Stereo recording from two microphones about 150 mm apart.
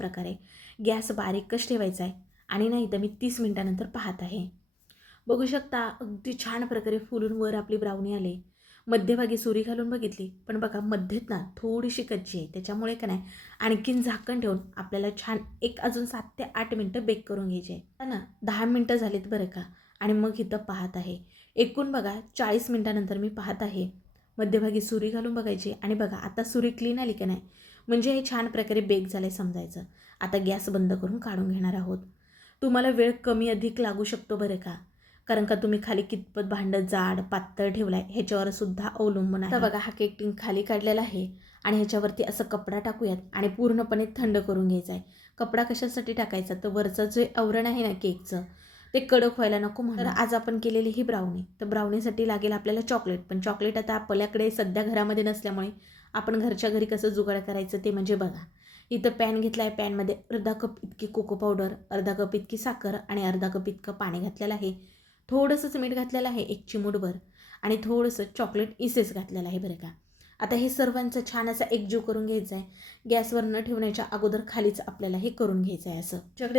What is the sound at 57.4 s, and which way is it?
A woman's voice, 25° left (ahead or behind).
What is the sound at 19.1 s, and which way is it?
A woman's voice, 20° left (ahead or behind).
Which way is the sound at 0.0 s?
15° left (ahead or behind).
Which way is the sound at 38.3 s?
15° left (ahead or behind).